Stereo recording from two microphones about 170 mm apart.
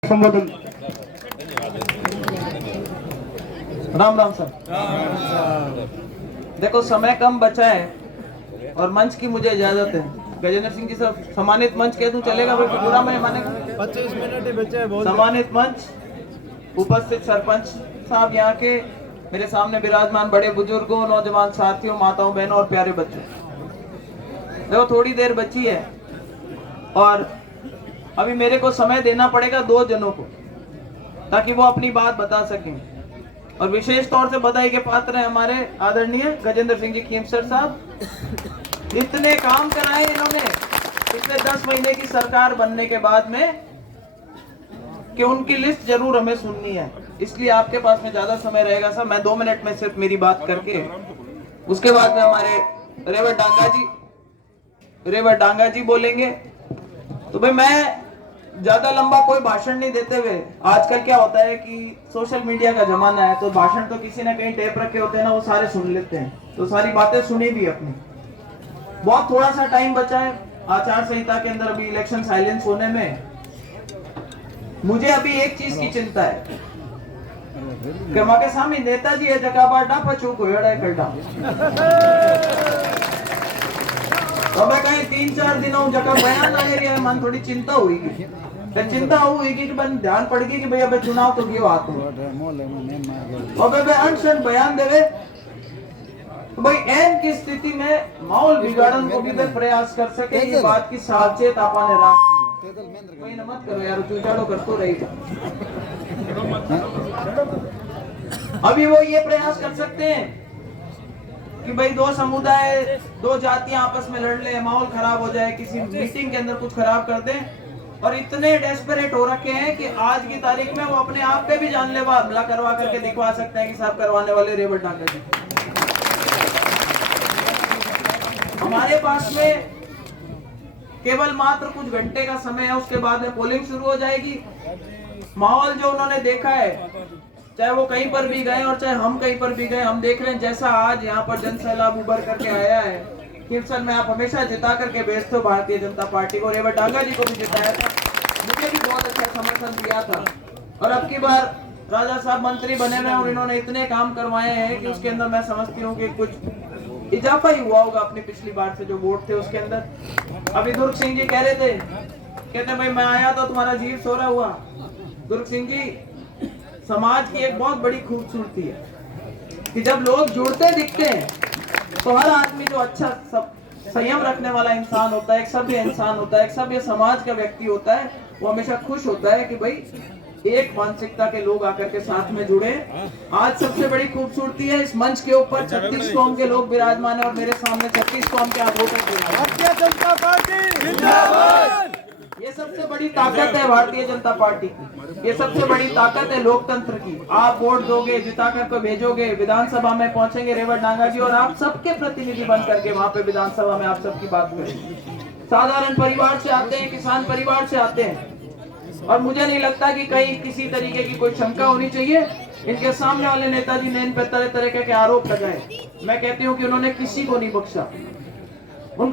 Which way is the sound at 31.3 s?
35° left (ahead or behind).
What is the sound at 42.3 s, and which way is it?
Speech, 35° left (ahead or behind).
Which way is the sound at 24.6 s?
35° left (ahead or behind).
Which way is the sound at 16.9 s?
35° left (ahead or behind).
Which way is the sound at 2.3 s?
65° right (ahead or behind).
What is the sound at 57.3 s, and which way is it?
Speech, 35° left (ahead or behind).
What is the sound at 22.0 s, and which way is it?
Speech, 35° left (ahead or behind).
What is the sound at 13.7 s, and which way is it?
A man's voice, 30° right (ahead or behind).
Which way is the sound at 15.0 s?
40° left (ahead or behind).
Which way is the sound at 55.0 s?
35° left (ahead or behind).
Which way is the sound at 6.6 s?
40° left (ahead or behind).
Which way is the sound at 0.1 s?
45° left (ahead or behind).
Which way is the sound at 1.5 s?
Centre (ahead or behind).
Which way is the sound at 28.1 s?
35° left (ahead or behind).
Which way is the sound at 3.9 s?
40° left (ahead or behind).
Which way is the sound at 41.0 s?
30° right (ahead or behind).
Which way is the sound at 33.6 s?
35° left (ahead or behind).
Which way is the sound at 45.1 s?
35° left (ahead or behind).